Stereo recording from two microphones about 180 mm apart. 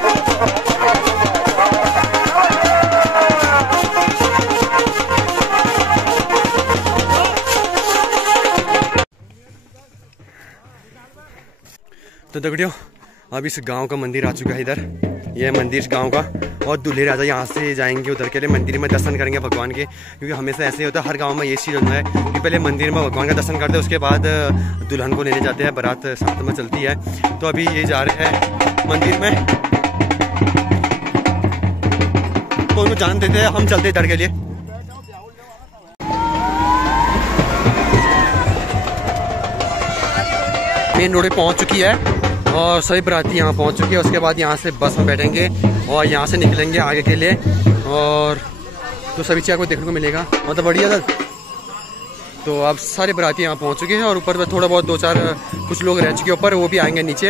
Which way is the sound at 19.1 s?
10° right (ahead or behind).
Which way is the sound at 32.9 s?
Centre (ahead or behind).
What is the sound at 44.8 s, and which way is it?
Speech, 15° right (ahead or behind).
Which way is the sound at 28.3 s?
45° right (ahead or behind).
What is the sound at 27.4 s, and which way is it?
Music, 5° right (ahead or behind).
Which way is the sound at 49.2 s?
25° right (ahead or behind).